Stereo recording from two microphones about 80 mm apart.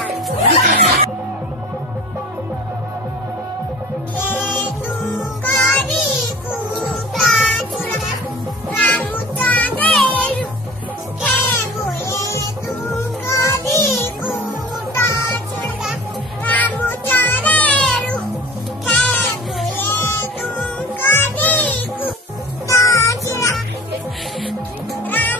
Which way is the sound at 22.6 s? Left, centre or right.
Left.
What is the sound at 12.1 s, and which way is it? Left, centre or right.
Music, left.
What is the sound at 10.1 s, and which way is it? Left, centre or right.
Music, centre.